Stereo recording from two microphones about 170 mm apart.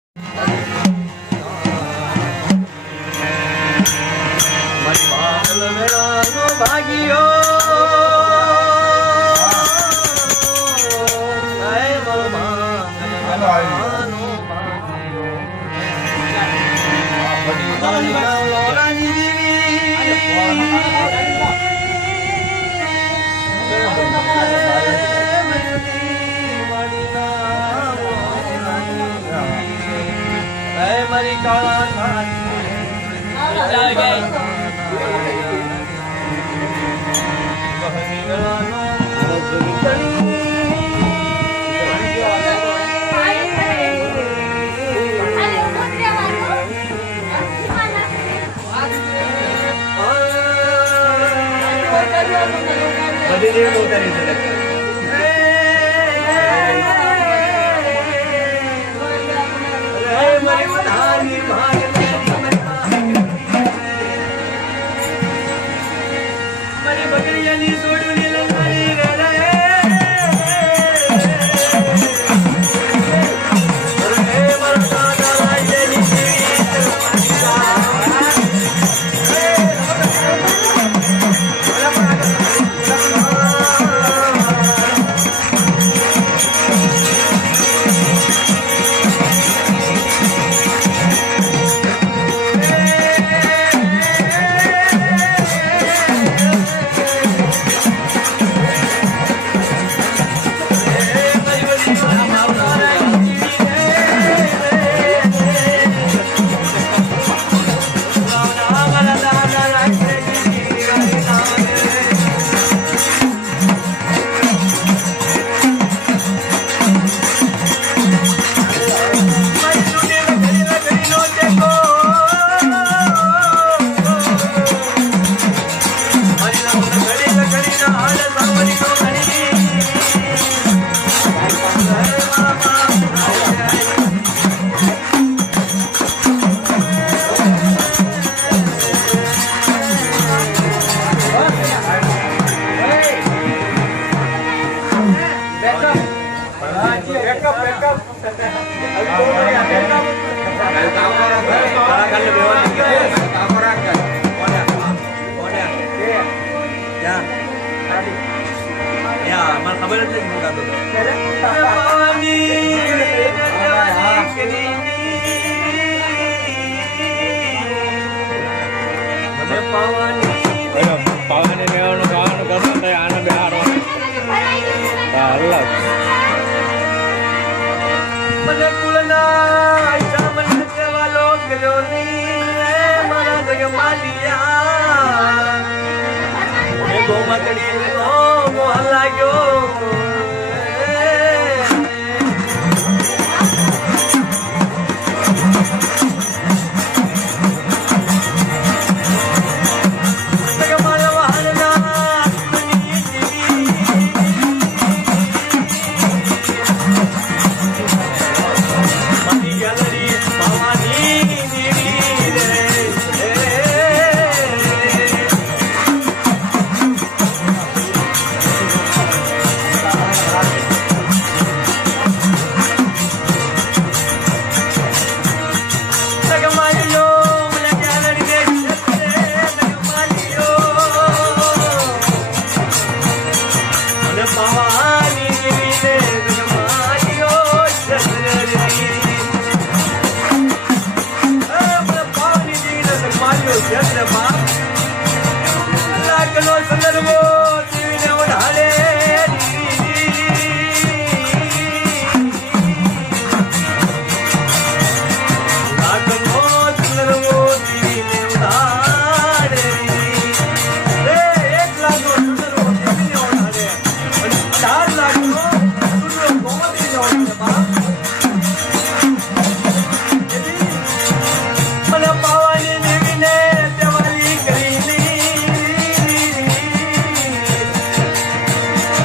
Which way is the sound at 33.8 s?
35° left (ahead or behind).